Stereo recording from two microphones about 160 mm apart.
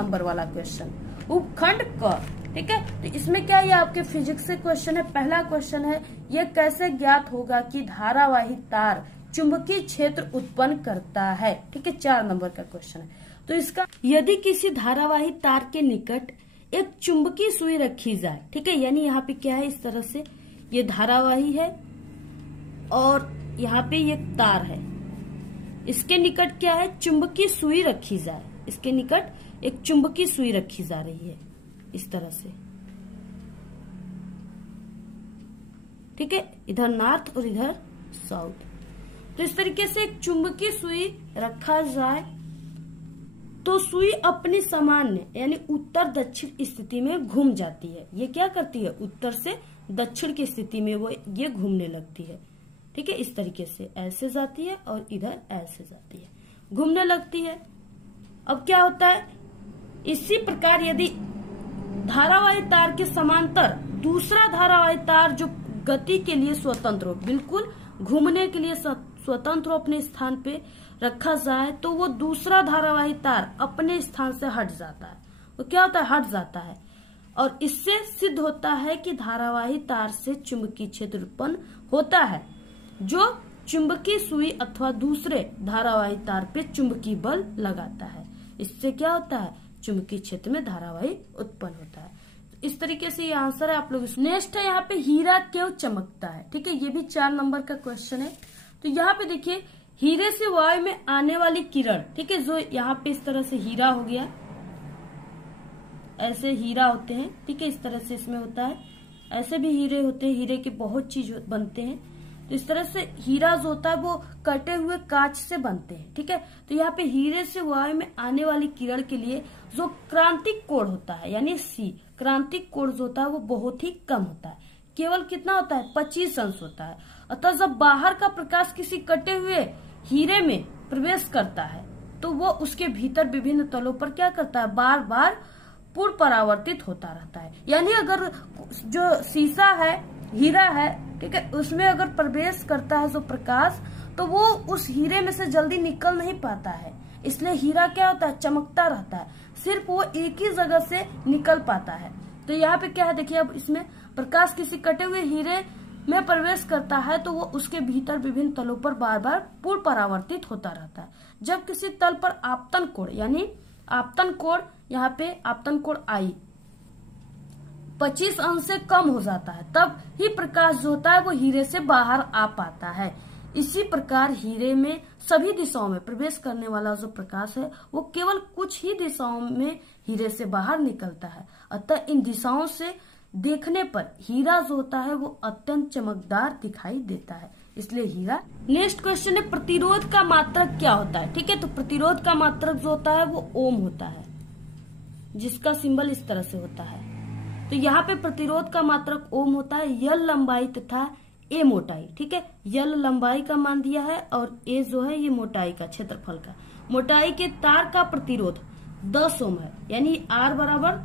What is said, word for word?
Number वाला question, उपखंड क, ठीक है। तो इसमें क्या, ये आपके फिजिक्स से क्वेश्चन है। पहला क्वेश्चन है, ये कैसे ज्ञात होगा कि धारावाही तार चुंबकीय क्षेत्र उत्पन्न करता है, ठीक है। चार नंबर का क्वेश्चन है। तो इसका, यदि किसी धारावाही तार के निकट एक चुंबकीय सुई रखी जाए, ठीक है, यानी यहाँ पे क्या है, इस तरह से ये धारावाही है और यहाँ पे ये तार है, इसके निकट क्या है, चुंबकीय सुई रखी जाए, इसके निकट एक चुंबकीय सुई रखी जा रही है इस तरह से, ठीक है, इधर नॉर्थ और इधर साउथ। तो इस तरीके से एक चुंबकीय सुई रखा जाए तो सुई अपनी सामान्य यानी उत्तर दक्षिण स्थिति में घूम जाती है। ये क्या करती है, उत्तर से दक्षिण की स्थिति में वो ये घूमने लगती है, ठीक है। इस तरीके से ऐसे जाती है और इधर ऐसे जाती है, घूमने लगती है। अब क्या होता है, इसी प्रकार यदि धारावाही तार के समांतर दूसरा धारावाही तार जो गति के लिए स्वतंत्र हो, बिल्कुल घूमने के लिए स्वतंत्र हो, अपने स्थान पे रखा जाए, तो वो दूसरा धारावाही तार अपने स्थान से हट जाता है। तो क्या होता है, हट जाता है, और इससे सिद्ध होता है कि धारावाही तार से चुंबकीय क्षेत्र उत्पन्न होता है, जो चुंबकीय सुई अथवा दूसरे धारावाही तार पे चुंबकीय बल लगाता है। इससे क्या होता है, चुंबकीय क्षेत्र में धारावाही उत्पन्न होता है। इस तरीके से ये आंसर है आप लोग। नेक्स्ट है यहाँ पे, हीरा क्यों चमकता है, ठीक है, ये भी चार नंबर का क्वेश्चन है। तो यहाँ पे देखिए, हीरे से वायु में आने वाली किरण, ठीक है, जो यहाँ पे इस तरह से हीरा हो गया, ऐसे हीरा होते हैं, ठीक है, इस तरह से इसमें होता है, ऐसे भी हीरे होते हैं, हीरे के बहुत चीज बनते हैं। तो इस तरह से हीरा जो होता है वो कटे हुए कांच से बनते हैं, ठीक है। तो यहाँ पे हीरे से वायु में आने वाली किरण के लिए जो क्रांतिक कोण होता है, यानी सी, क्रांतिक कोण जो होता है वो बहुत ही कम होता है, केवल कितना होता है, पच्चीस अंश होता है। अतः जब बाहर का प्रकाश किसी कटे हुए हीरे में प्रवेश करता है तो वो उसके भीतर विभिन्न तलों पर क्या करता है, बार बार पूर्ण परावर्तित होता रहता है। यानी अगर जो शीशा है, हीरा है, ठीक है, उसमें अगर प्रवेश करता है जो प्रकाश, तो वो उस हीरे में से जल्दी निकल नहीं पाता है, इसलिए हीरा क्या होता है, चमकता रहता है, सिर्फ वो एक ही जगह से निकल पाता है। तो यहाँ पे क्या है, देखिए, अब इसमें प्रकाश किसी कटे हुए हीरे में प्रवेश करता है तो वो उसके भीतर विभिन्न तलों पर बार बार पूर्ण परावर्तित होता रहता है। जब किसी तल पर आपतन कोण, यानी आपतन कोण, यहाँ पे आपतन कोण आई पच्चीस अंश से कम हो जाता है, तब ही प्रकाश जो होता है वो हीरे से बाहर आ पाता है। इसी प्रकार हीरे में सभी दिशाओं में प्रवेश करने वाला जो प्रकाश है वो केवल कुछ ही दिशाओं में हीरे से बाहर निकलता है। अतः इन दिशाओं से देखने पर हीरा जो होता है वो अत्यंत चमकदार दिखाई देता है, इसलिए हीरा। नेक्स्ट क्वेश्चन है, प्रतिरोध का मात्रक क्या होता है, ठीक है। तो प्रतिरोध का मात्रक जो होता है वो ओम होता है, जिसका सिंबल इस तरह से होता है। तो यहाँ पे प्रतिरोध का मात्रक ओम होता है, यल लंबाई तथा ए मोटाई, ठीक है। यल लंबाई का मान दिया है और ए जो है ये मोटाई का, क्षेत्रफल का। मोटाई के तार का प्रतिरोध दस ओम है, यानी आर बराबर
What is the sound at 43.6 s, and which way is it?
A woman's voice, 40° left (ahead or behind).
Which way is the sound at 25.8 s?
55° left (ahead or behind).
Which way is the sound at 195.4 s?
40° left (ahead or behind).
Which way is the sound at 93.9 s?
30° left (ahead or behind).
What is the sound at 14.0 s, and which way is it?
A woman's voice, 55° left (ahead or behind).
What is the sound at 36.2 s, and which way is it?
A woman's voice, 55° left (ahead or behind).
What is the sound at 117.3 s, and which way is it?
A woman's voice, 35° left (ahead or behind).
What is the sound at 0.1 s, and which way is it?
A woman's voice, 20° left (ahead or behind).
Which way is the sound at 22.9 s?
55° left (ahead or behind).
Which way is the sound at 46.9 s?
40° left (ahead or behind).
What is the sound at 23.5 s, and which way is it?
A woman's voice, 55° left (ahead or behind).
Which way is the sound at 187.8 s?
20° left (ahead or behind).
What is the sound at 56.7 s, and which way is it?
A woman's voice, 40° left (ahead or behind).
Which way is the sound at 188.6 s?
40° left (ahead or behind).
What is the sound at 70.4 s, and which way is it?
A woman's voice, 35° left (ahead or behind).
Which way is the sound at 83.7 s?
40° left (ahead or behind).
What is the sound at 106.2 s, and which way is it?
A woman's voice, 40° left (ahead or behind).